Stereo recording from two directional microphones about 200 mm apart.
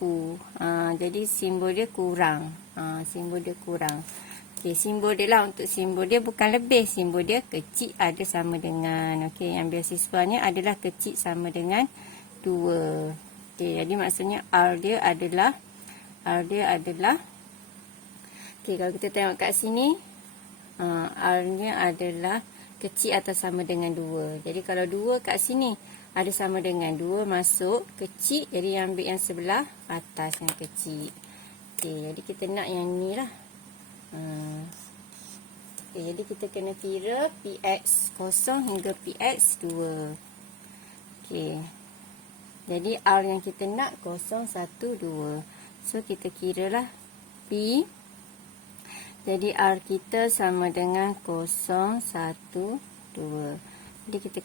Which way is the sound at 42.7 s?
50° left (ahead or behind).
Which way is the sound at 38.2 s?
50° left (ahead or behind).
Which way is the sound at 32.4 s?
50° left (ahead or behind).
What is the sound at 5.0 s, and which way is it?
A woman's voice, 50° left (ahead or behind).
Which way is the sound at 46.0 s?
50° left (ahead or behind).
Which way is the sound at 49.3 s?
50° left (ahead or behind).